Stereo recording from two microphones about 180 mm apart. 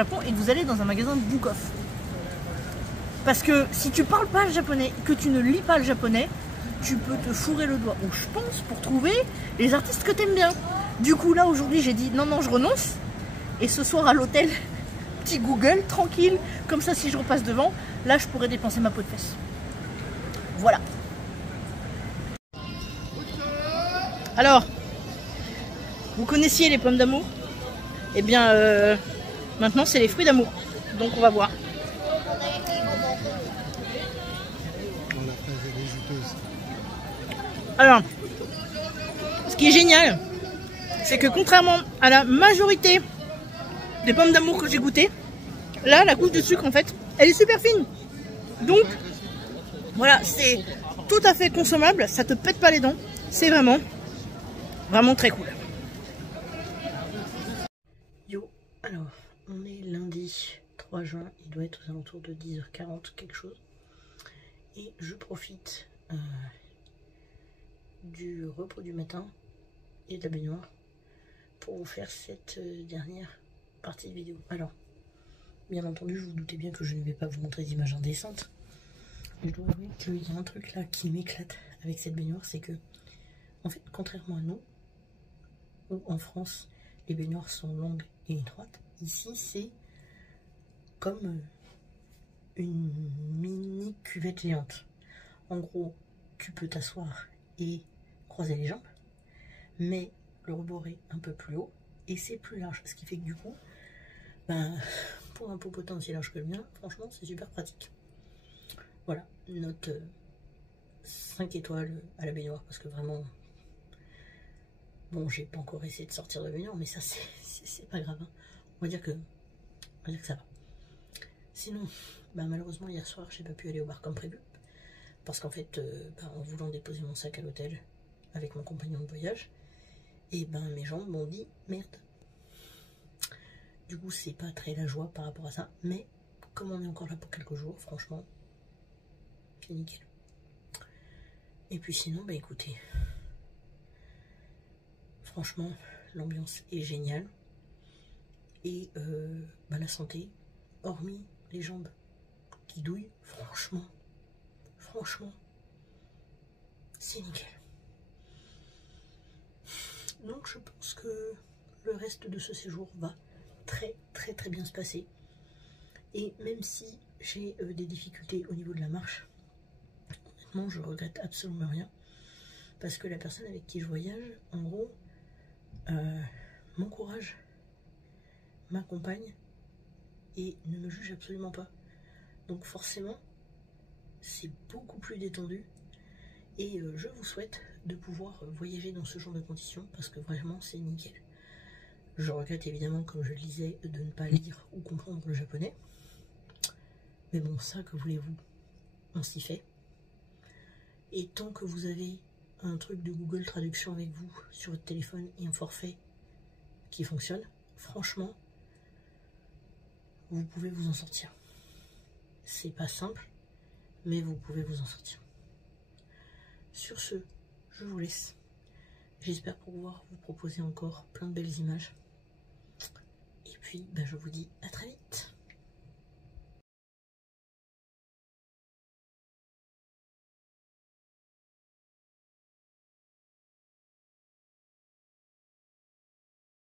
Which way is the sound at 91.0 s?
20° left (ahead or behind).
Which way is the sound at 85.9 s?
15° left (ahead or behind).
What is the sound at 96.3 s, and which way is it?
Speech, 15° left (ahead or behind).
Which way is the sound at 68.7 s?
15° left (ahead or behind).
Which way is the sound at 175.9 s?
10° left (ahead or behind).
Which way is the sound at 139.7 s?
15° left (ahead or behind).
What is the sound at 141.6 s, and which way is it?
Speech, 15° left (ahead or behind).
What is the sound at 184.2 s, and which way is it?
Speech, 10° left (ahead or behind).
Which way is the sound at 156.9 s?
15° left (ahead or behind).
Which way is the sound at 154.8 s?
15° left (ahead or behind).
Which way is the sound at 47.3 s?
15° left (ahead or behind).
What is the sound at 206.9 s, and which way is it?
Speech, 15° left (ahead or behind).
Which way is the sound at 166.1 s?
15° left (ahead or behind).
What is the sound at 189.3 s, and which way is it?
Speech, 15° left (ahead or behind).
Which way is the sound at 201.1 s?
15° left (ahead or behind).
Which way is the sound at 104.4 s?
20° left (ahead or behind).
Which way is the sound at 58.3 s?
15° left (ahead or behind).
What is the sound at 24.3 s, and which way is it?
Speech, 5° right (ahead or behind).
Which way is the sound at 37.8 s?
5° left (ahead or behind).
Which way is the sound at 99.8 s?
15° left (ahead or behind).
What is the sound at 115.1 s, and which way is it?
Speech, 10° left (ahead or behind).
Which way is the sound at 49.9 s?
10° left (ahead or behind).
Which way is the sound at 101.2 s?
10° left (ahead or behind).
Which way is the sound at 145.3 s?
10° left (ahead or behind).